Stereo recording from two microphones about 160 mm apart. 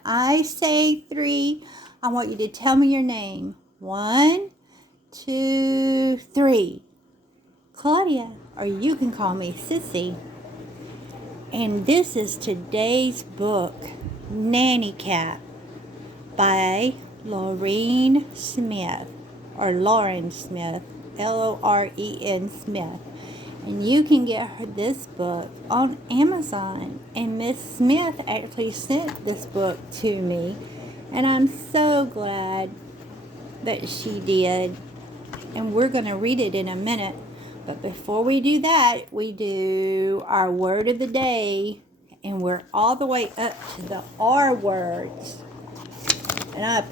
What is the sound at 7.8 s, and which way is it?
A woman's voice, 30° right (ahead or behind).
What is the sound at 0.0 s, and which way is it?
A woman's voice, 25° right (ahead or behind).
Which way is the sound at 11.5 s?
35° right (ahead or behind).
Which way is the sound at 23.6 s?
25° right (ahead or behind).